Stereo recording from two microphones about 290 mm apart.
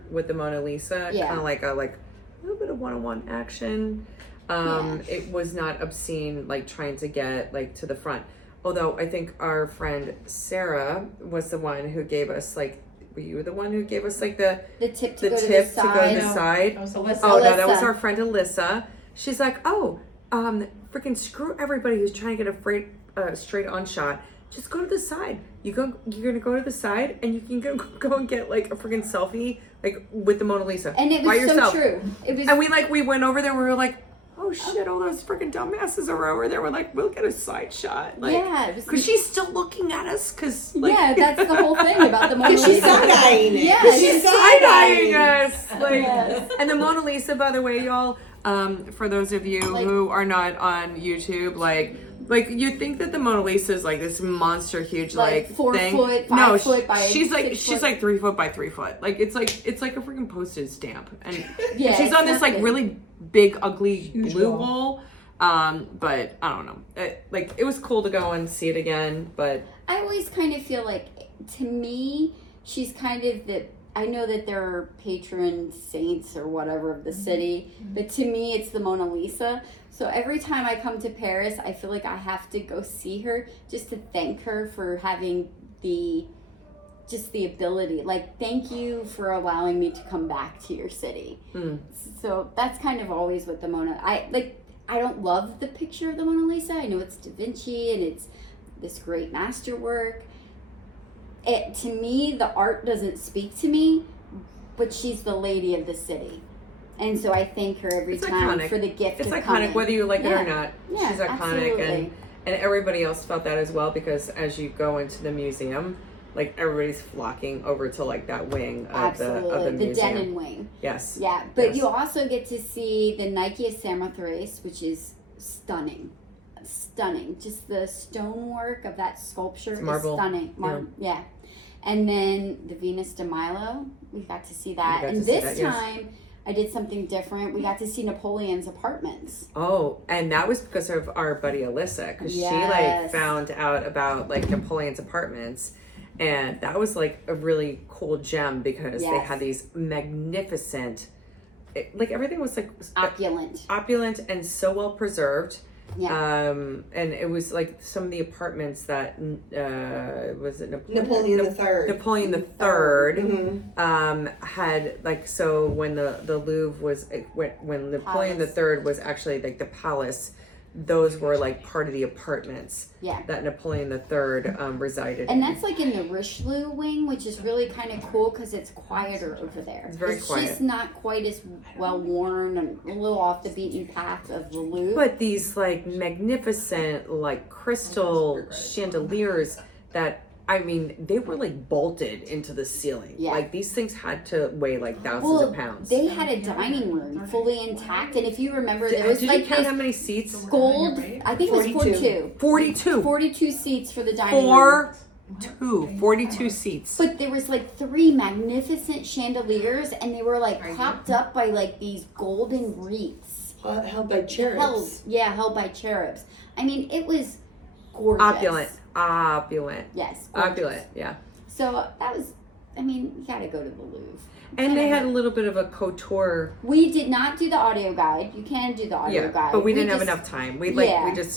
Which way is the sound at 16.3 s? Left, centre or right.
Centre.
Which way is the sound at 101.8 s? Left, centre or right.
Centre.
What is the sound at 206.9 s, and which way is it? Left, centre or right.
A woman's voice, centre.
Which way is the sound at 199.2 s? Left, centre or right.
Centre.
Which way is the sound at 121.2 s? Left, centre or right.
Centre.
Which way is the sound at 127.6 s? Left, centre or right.
Centre.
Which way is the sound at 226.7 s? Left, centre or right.
Centre.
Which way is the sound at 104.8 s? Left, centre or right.
Centre.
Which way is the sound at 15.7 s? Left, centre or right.
Centre.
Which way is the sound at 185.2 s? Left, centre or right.
Centre.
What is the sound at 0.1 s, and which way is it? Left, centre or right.
Speech, centre.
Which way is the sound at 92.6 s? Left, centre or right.
Centre.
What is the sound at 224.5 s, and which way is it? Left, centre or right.
Speech, centre.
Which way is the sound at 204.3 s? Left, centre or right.
Centre.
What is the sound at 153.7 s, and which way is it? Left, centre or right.
Speech, centre.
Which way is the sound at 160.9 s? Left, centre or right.
Right.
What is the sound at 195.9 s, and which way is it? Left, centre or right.
A woman's voice, centre.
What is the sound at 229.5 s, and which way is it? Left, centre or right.
Speech, centre.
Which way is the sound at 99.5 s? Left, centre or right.
Centre.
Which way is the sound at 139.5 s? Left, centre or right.
Centre.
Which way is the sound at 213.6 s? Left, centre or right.
Right.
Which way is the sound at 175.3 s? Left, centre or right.
Centre.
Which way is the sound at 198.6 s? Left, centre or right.
Centre.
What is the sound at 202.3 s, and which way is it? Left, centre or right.
A woman's voice, centre.